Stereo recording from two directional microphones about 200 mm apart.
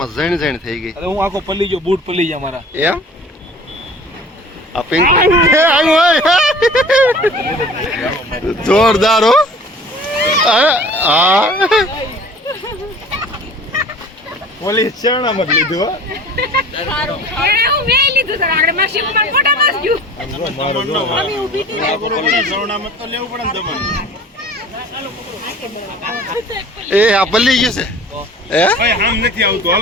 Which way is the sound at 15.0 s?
20° left (ahead or behind).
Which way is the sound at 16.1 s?
50° right (ahead or behind).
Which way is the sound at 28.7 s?
55° right (ahead or behind).